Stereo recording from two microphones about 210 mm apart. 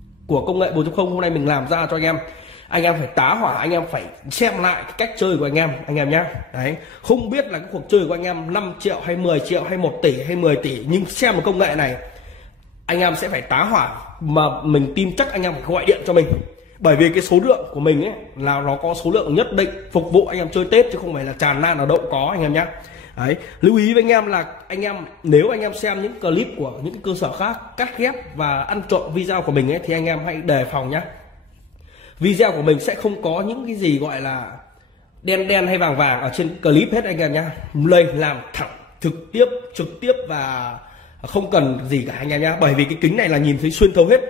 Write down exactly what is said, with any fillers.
của công nghệ bốn chấm không hôm nay mình làm ra cho anh em. Anh em phải tá hỏa, anh em phải xem lại cái cách chơi của anh em anh em nhé. Đấy, không biết là cái cuộc chơi của anh em năm triệu hay mười triệu hay một tỷ hay mười tỷ, nhưng xem một công nghệ này anh em sẽ phải tá hỏa, mà mình tin chắc anh em phải gọi điện cho mình. Bởi vì cái số lượng của mình ấy là nó có số lượng nhất định phục vụ anh em chơi Tết, chứ không phải là tràn lan ở đâu có anh em nhé. Đấy, lưu ý với anh em là anh em nếu anh em xem những clip của những cái cơ sở khác cắt ghép và ăn trộm video của mình ấy, thì anh em hãy đề phòng nhé. Video của mình sẽ không có những cái gì gọi là đen đen hay vàng vàng ở trên clip hết anh em nhé. Đây làm thẳng trực tiếp trực tiếp và không cần gì cả anh em nhé. Bởi vì cái kính này là nhìn thấy xuyên thấu hết.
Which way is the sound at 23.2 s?
55° left (ahead or behind).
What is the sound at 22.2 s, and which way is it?
Speech, 35° left (ahead or behind).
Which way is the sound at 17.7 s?
25° left (ahead or behind).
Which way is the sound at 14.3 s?
25° left (ahead or behind).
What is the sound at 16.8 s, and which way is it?
A man's voice, 40° left (ahead or behind).